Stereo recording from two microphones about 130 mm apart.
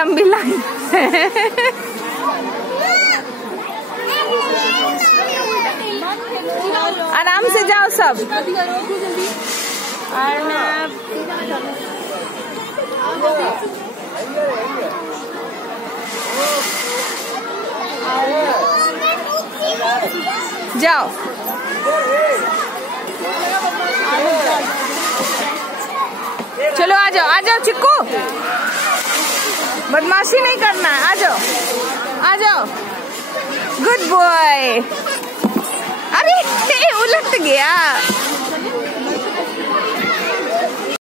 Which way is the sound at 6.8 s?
15° left (ahead or behind).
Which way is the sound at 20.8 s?
Centre (ahead or behind).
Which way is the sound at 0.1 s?
10° right (ahead or behind).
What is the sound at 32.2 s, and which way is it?
Speech, 35° right (ahead or behind).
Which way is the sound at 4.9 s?
80° left.